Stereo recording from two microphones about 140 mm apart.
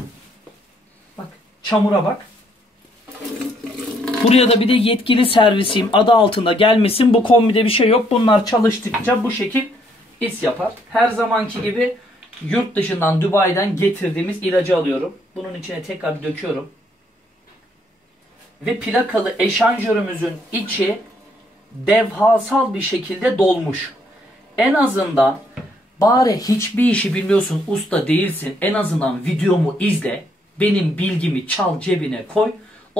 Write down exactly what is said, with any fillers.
Bak çamura bak. Buraya da bir de yetkili servisiyim adı altında gelmesin. Bu kombide bir şey yok. Bunlar çalıştıkça bu şekil is yapar. Her zamanki gibi yurt dışından, Dubai'den getirdiğimiz ilacı alıyorum. Bunun içine tekrar bir döküyorum. Ve plakalı eşanjörümüzün içi devasal bir şekilde dolmuş. En azından bari hiçbir işi bilmiyorsun, usta değilsin. En azından videomu izle. Benim bilgimi çal, cebine koy.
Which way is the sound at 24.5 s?
10° right (ahead or behind).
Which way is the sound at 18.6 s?
5° right (ahead or behind).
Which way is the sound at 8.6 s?
15° left (ahead or behind).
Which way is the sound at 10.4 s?
5° left (ahead or behind).